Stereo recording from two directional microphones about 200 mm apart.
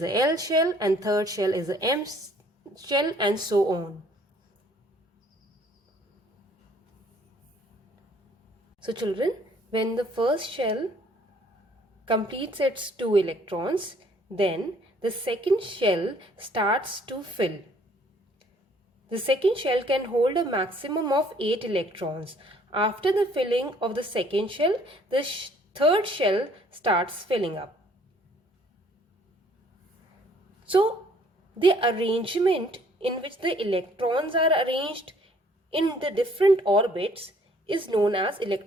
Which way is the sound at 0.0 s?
20° right (ahead or behind).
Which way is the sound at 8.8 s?
25° right (ahead or behind).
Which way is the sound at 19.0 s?
25° right (ahead or behind).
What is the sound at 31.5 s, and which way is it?
A woman's voice, 25° right (ahead or behind).